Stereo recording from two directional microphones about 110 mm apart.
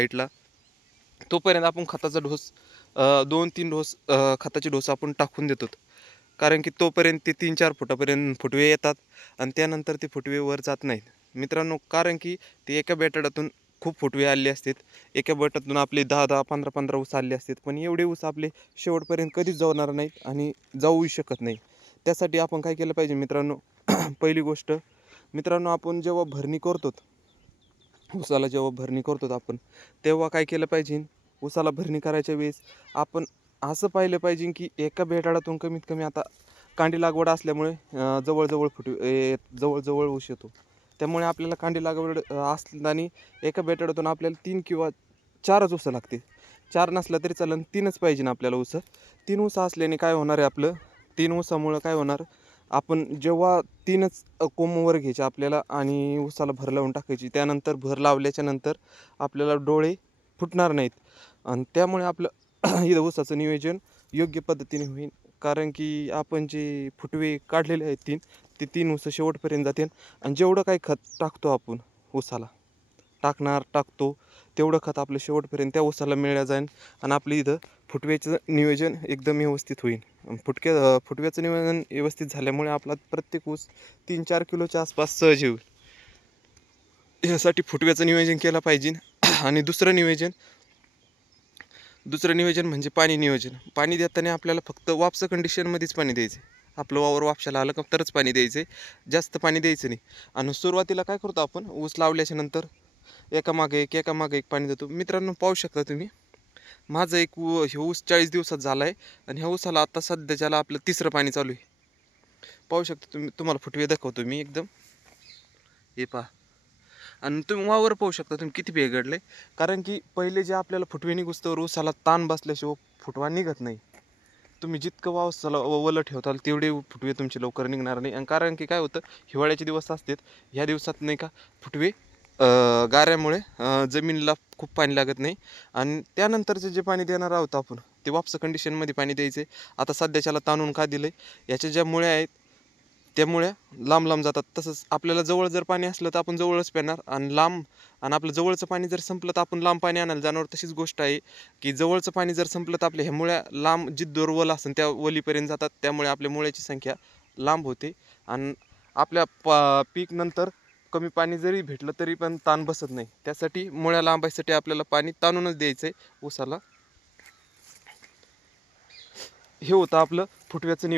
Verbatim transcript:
साईडला. तोपर्यंत आपण खताचा डोस दोन तीन डोस खताचे डोस आपण टाकून देतो, कारण की तोपर्यंत ते तीन चार फुटापर्यंत फुटवे येतात आणि त्यानंतर ते फुटवे वर जात नाहीत मित्रांनो, कारण की ते एका बेटाडातून खूप फुटवे आले असतात. एका बेटातून आपले दहा दहा पंधरा पंधरा ऊस आले असतात, पण एवढे ऊस आपले शेवटपर्यंत कधीच जाणार नाहीत आणि जाऊही शकत नाही. त्यासाठी आपण काय केलं पाहिजे मित्रांनो, पहिली गोष्ट मित्रांनो, आपण जेव्हा भरणी करतो ऊसाला, जेव्हा भरणी करतो आपण तेव्हा काय केलं पाहिजे, ऊसाला भरणी करायच्या वेळेस आपण असं पाहिलं पाहिजे की एका बेटाडातून कमीत कमी, आता कांडी लागवड असल्यामुळे जवळजवळ फुटवे जवळजवळ ऊस येतो, त्यामुळे आपल्याला कांडी लागवड असली आणि एका बेटाडातून आपल्याला तीन किंवा चारच ऊस लागते. चार नसला तरी चालेल, तीनच पाहिजे ना आपल्याला ऊस. तीन ऊस असल्याने काय होणार आहे, आपलं तीन ऊसामुळं काय होणार, आपण जेव्हा तीनच कोंबवर घ्यायचे आपल्याला आणि ऊसाला भर लावून टाकायची, त्यानंतर भर लावल्याच्या नंतर आपल्याला डोळे फुटणार नाहीत आणि त्यामुळे आपलं इथं ऊसाचं नियोजन योग्य पद्धतीने होईल. कारण की आपण जे फुटवे काढलेले आहेत तीन, ते तीन ऊस शेवटपर्यंत जातील आणि जेवढं काही खत टाकतो आपण ऊसाला टाकणार टाकतो तेवढं खत आपलं शेवटपर्यंत त्या ऊसाला मिळलं जाईल आणि आपलं इथं फुटव्याचं नियोजन एकदम व्यवस्थित होईल. फुटक्या फुटव्याचं नियोजन व्यवस्थित झाल्यामुळे आपला प्रत्येक ऊस तीन चार किलोच्या आसपास सहज होईल. यासाठी फुटव्याचं नियोजन केलं पाहिजे. आणि दुसरं नियोजन दुसरं नियोजन म्हणजे पाणी नियोजन. पाणी देताना आपल्याला फक्त वापसा कंडिशनमध्येच पाणी द्यायचं आहे. आपलं वावर वापशाला आलं का तरच पाणी द्यायचं आहे, जास्त पाणी द्यायचं नाही. आणि सुरुवातीला काय करतो आपण, ऊस लावल्याच्या नंतर एका मागे एक एका मागे एक पाणी देतो. मित्रांनो पाहू शकता तुम्ही, माझं एक ऊ हे ऊस चाळीस दिवसात झाला आहे आणि ह्या ऊसाला आता सध्याच्याला आपलं तिसरं पाणी चालू आहे. पाहू शकता तुम्ही, तुम्हाला फुटवे दाखवतो मी एकदम, हे पहा. आणि तुम्ही वावर पाहू शकता तुम्ही किती बिघडलं आहे, कारण की पहिले जे आपल्याला फुटवे निघुस्तवर ऊसाला ताण बसल्याशिवाय फुटवा निघत नाही. तुम्ही जितकं वावसाला ओलं ठेवताल तेवढे फुटवे तुमचे लवकर निघणार नाही. आणि कारण की काय होतं, हिवाळ्याचे दिवस असतात, ह्या दिवसात नाही का फुटवे गाऱ्यामुळे जमिनीला खूप पाणी लागत नाही आणि त्यानंतरचे जे पाणी देणार आहोत आपण ते वापसा कंडिशनमध्ये पाणी द्यायचे. आता सध्याच्याला ताणून का दिलं आहे, याच्या ज्या मुळ्या आहेत त्यामुळे लांब लांब जातात. तसंच आपल्याला जवळ जर पाणी असलं तर आपण जवळच पेणार आणि लांब, आणि आपलं जवळचं पाणी जर संपलं तर आपण लांब पाणी आणायला जाणार. तशीच गोष्ट आहे की जवळचं पाणी जर संपलं तर आपल्या ह्या मुळ्या लांब जिद्दोर वल असेल त्या वलीपर्यंत जातात, त्यामुळे आपल्या मुळ्याची संख्या लांब होते आणि आपल्या पा पीक नंतर कमी पाणी जरी भेटलं तरी पण ताण बसत नाही. त्यासाठी मुळ्या लांबायसाठी आपल्याला पाणी ताणूनच द्यायचं आहे ऊसाला. हे होतं आपलं फुटव्याचं नियोजन.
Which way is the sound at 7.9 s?
50° left (ahead or behind).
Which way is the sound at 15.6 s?
5° left (ahead or behind).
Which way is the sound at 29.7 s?
10° right (ahead or behind).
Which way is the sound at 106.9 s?
20° left (ahead or behind).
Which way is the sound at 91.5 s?
20° left (ahead or behind).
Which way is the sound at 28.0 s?
40° right (ahead or behind).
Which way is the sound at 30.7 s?
15° right (ahead or behind).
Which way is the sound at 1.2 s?
40° left (ahead or behind).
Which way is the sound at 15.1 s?
15° left (ahead or behind).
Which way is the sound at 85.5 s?
5° left (ahead or behind).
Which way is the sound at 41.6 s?
30° right (ahead or behind).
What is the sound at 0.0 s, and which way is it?
Speech, 25° left (ahead or behind).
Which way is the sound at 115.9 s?
5° left (ahead or behind).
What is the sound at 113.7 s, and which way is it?
Speech, 20° left (ahead or behind).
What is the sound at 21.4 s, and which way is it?
Speech, 20° right (ahead or behind).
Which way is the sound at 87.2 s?
25° left (ahead or behind).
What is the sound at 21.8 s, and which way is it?
Speech, 30° right (ahead or behind).